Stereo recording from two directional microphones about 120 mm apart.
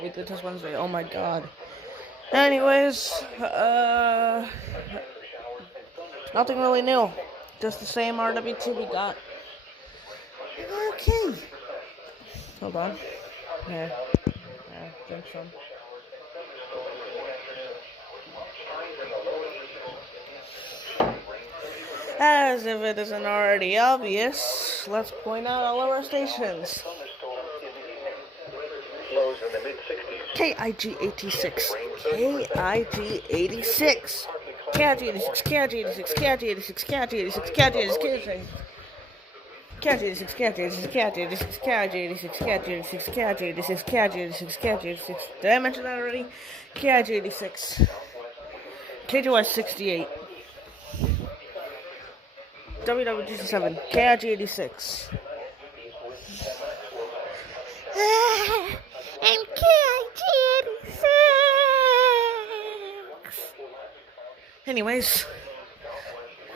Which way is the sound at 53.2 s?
20° left (ahead or behind).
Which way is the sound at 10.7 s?
30° left (ahead or behind).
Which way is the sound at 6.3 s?
25° right (ahead or behind).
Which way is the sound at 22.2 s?
15° left (ahead or behind).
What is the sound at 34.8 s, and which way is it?
Speech, 15° right (ahead or behind).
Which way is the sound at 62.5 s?
10° right (ahead or behind).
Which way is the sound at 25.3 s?
40° right (ahead or behind).